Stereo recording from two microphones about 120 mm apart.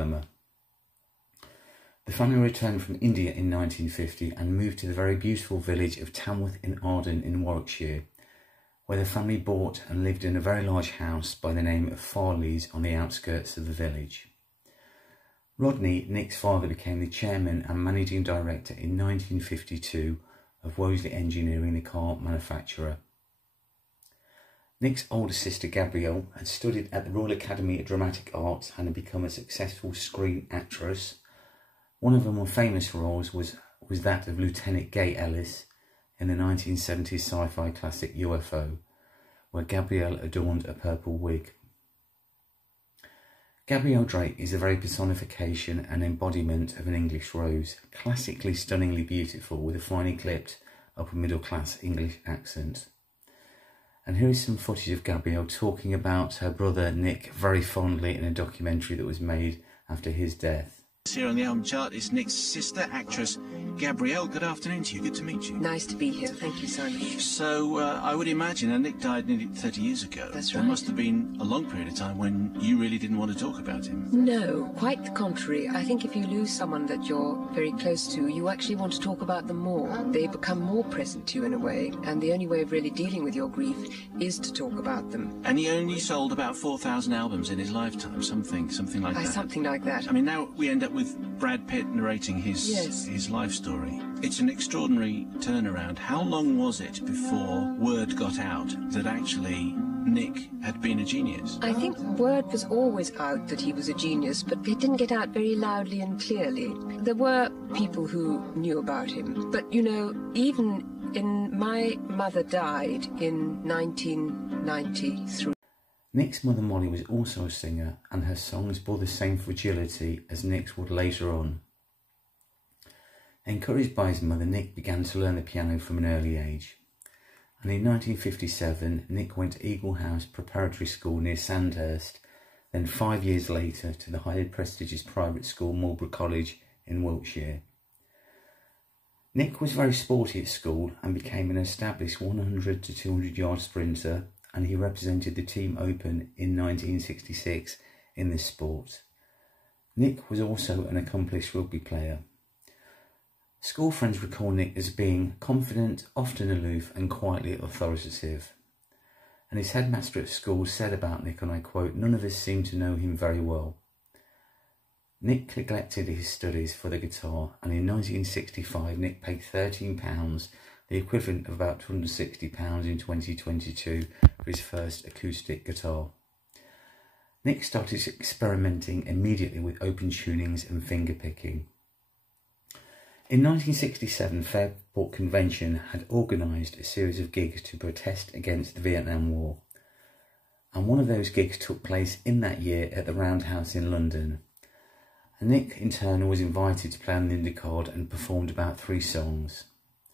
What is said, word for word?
The family returned from India in nineteen fifty and moved to the very beautiful village of Tamworth in Arden in Warwickshire, where the family bought and lived in a very large house by the name of Farleys on the outskirts of the village. Rodney, Nick's father, became the chairman and managing director in nineteen fifty-two of Wosley Engineering, the car manufacturer. Nick's older sister Gabrielle had studied at the Royal Academy of Dramatic Arts and had become a successful screen actress. One of her more famous roles was, was that of Lieutenant Gay Ellis in the nineteen seventies sci-fi classic U F O, where Gabrielle adorned a purple wig. Gabrielle Drake is the very personification and embodiment of an English rose, classically stunningly beautiful with a finely clipped upper middle class English accent. And here is some footage of Gabrielle talking about her brother Nick very fondly in a documentary that was made after his death. Here on the album chart is Nick's sister, actress Gabrielle. Good afternoon to you. Good to meet you. Nice to be here. Thank you, Simon. So uh, I would imagine, and Nick died nearly thirty years ago. That's right. There must have been a long period of time when you really didn't want to talk about him. No, quite the contrary. I think if you lose someone that you're very close to, you actually want to talk about them more. They become more present to you in a way, and the only way of really dealing with your grief is to talk about them. And he only sold about four thousand albums in his lifetime, something, something like uh, that. Something like that. I mean, now we end up with Brad Pitt narrating his yes. his life story. It's an extraordinary turnaround. How long was it before word got out that actually Nick had been a genius? I think word was always out that he was a genius, but it didn't get out very loudly and clearly. There were people who knew about him, but you know, even in my mother died in nineteen ninety-three. Nick's mother Molly was also a singer, and her songs bore the same fragility as Nick's would later on. Encouraged by his mother, Nick began to learn the piano from an early age. And in nineteen fifty-seven, Nick went to Eagle House Preparatory School near Sandhurst, then five years later to the highly prestigious private school Marlborough College in Wiltshire. Nick was very sporty at school and became an established one hundred to two hundred yard sprinter, and he represented the Team Open in nineteen sixty-six in this sport. Nick was also an accomplished rugby player. School friends recall Nick as being confident, often aloof and quietly authoritative. And his headmaster at school said about Nick, and I quote, "None of us seem to know him very well." Nick neglected his studies for the guitar, and in nineteen sixty-five Nick paid thirteen pounds, the equivalent of about two hundred and sixty pounds in twenty twenty-two, for his first acoustic guitar. Nick started experimenting immediately with open tunings and finger picking. In nineteen sixty-seven, Fairport Convention had organised a series of gigs to protest against the Vietnam War, and one of those gigs took place in that year at the Roundhouse in London. And Nick, in turn, was invited to play on the undercard and performed about three songs.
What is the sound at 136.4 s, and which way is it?
Speech, 20° left (ahead or behind).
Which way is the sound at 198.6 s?
15° left (ahead or behind).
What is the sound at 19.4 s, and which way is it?
Speech, centre (ahead or behind).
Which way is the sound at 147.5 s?
Centre (ahead or behind).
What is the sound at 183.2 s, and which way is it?
Speech, 15° left (ahead or behind).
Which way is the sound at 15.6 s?
10° left (ahead or behind).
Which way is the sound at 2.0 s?
15° left (ahead or behind).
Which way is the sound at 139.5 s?
15° left (ahead or behind).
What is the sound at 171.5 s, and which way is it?
Speech, 15° left (ahead or behind).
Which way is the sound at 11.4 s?
15° left (ahead or behind).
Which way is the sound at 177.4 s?
15° left (ahead or behind).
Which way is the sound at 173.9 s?
Centre (ahead or behind).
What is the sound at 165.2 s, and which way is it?
Speech, 15° left (ahead or behind).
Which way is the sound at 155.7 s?
20° left (ahead or behind).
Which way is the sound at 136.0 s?
Centre (ahead or behind).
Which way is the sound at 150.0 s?
20° left (ahead or behind).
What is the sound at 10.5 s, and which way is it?
Speech, centre (ahead or behind).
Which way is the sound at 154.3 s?
Centre (ahead or behind).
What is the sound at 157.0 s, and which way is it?
Speech, centre (ahead or behind).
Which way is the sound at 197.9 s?
Centre (ahead or behind).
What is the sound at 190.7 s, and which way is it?
Speech, 20° left (ahead or behind).